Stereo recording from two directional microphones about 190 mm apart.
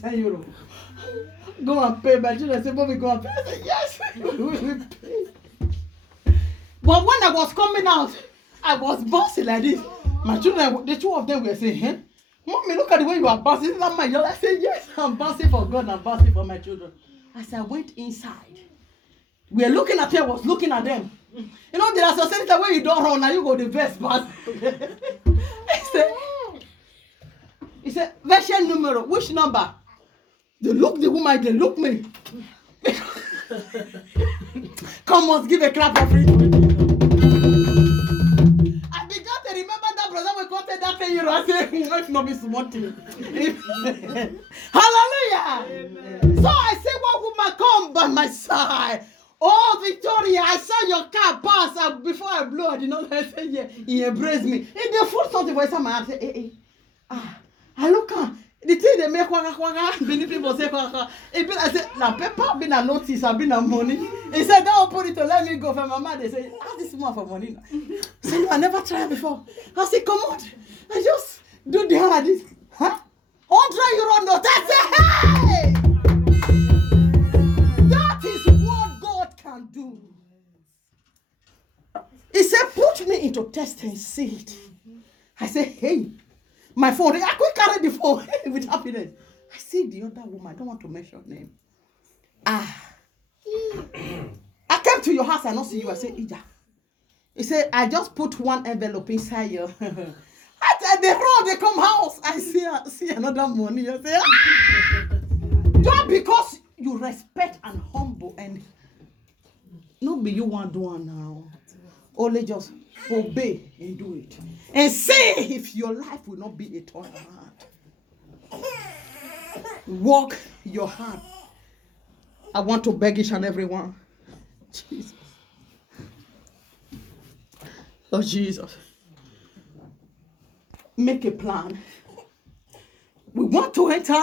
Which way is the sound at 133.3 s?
10° right (ahead or behind).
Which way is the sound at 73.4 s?
10° right (ahead or behind).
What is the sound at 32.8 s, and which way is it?
Cough, 20° right (ahead or behind).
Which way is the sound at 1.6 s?
20° right (ahead or behind).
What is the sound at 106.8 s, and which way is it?
Speech, 10° right (ahead or behind).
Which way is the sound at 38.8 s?
15° right (ahead or behind).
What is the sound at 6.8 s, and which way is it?
Speech, 15° right (ahead or behind).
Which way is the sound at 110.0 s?
10° right (ahead or behind).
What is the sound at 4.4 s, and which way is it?
Speech, 15° right (ahead or behind).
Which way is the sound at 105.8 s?
10° right (ahead or behind).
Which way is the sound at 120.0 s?
5° right (ahead or behind).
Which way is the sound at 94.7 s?
5° right (ahead or behind).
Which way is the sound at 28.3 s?
15° right (ahead or behind).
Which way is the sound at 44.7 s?
15° right (ahead or behind).